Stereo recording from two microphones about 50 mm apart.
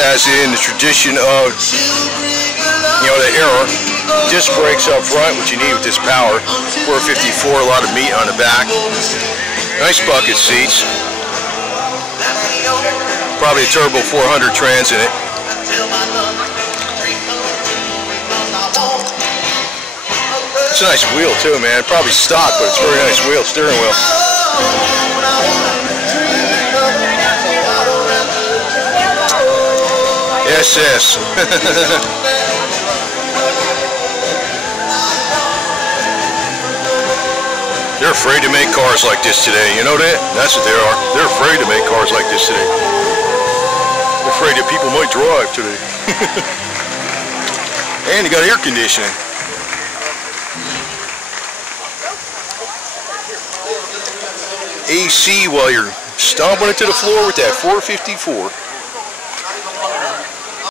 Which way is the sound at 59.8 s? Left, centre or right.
Right.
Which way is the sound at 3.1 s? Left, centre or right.
Centre.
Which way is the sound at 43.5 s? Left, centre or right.
Centre.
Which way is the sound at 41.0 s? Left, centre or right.
Centre.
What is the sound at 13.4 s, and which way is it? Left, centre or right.
Speech, centre.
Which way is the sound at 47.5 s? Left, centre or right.
Centre.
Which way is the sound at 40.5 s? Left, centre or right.
Centre.